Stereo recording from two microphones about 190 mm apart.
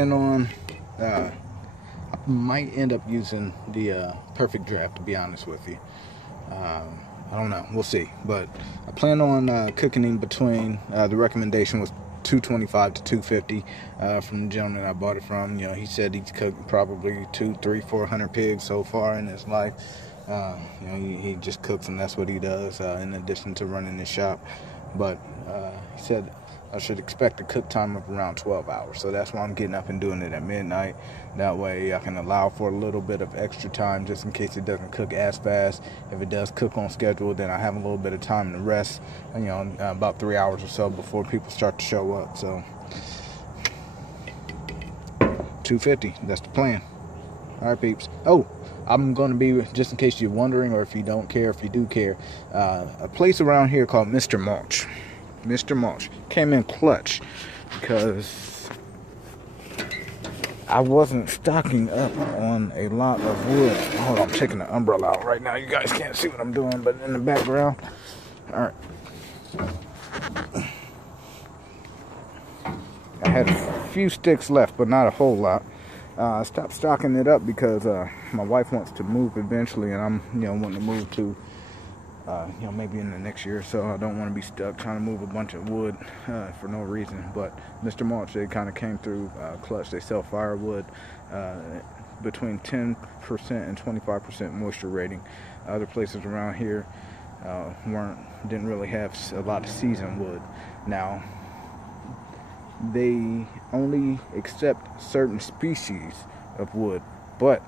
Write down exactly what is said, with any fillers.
And on, uh, I might end up using the uh, Perfect Draft, to be honest with you. Um, I don't know, we'll see. But I plan on uh, cooking in between. Uh, the recommendation was two twenty-five to two fifty uh, from the gentleman I bought it from. You know, he said he's cooked probably two, three, four hundred pigs so far in his life. Uh, you know, he, he just cooks and that's what he does uh, in addition to running his shop. But uh, he said I should expect a cook time of around twelve hours. So that's why I'm getting up and doing it at midnight. That way I can allow for a little bit of extra time just in case it doesn't cook as fast. If it does cook on schedule, then I have a little bit of time to rest, you know, about three hours or so before people start to show up. So two fifty, that's the plan. All right, peeps. Oh, I'm going to be, just in case you're wondering, or if you don't care, if you do care, uh, a place around here called Mister Mulch. Mister Mulch came in clutch because I wasn't stocking up on a lot of wood. Hold on, I'm taking the umbrella out right now. You guys can't see what I'm doing, but in the background. All right. I had a few sticks left, but not a whole lot. Uh, I stopped stocking it up because uh, my wife wants to move eventually, and I'm, you know, wanting to move to, uh, you know, maybe in the next year or so. I don't want to be stuck trying to move a bunch of wood uh, for no reason. But Mister Mulch, they kind of came through uh, clutch. They sell firewood uh, between ten percent and twenty-five percent moisture rating. Other places around here uh, weren't, didn't really have a lot of seasoned wood. Now, they only accept certain species of wood, but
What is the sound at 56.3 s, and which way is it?
Speech, 30° left (ahead or behind).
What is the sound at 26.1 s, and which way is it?
A man's voice, 30° right (ahead or behind).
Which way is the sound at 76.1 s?
10° left (ahead or behind).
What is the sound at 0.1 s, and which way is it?
Speech, 30° right (ahead or behind).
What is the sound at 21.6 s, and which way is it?
Speech, 20° right (ahead or behind).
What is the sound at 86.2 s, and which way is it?
Speech, 5° left (ahead or behind).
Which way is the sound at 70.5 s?
30° right (ahead or behind).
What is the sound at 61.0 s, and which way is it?
Speech, 35° left (ahead or behind).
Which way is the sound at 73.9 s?
5° left (ahead or behind).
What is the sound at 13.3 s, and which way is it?
Speech, 30° right (ahead or behind).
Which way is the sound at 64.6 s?
Centre (ahead or behind).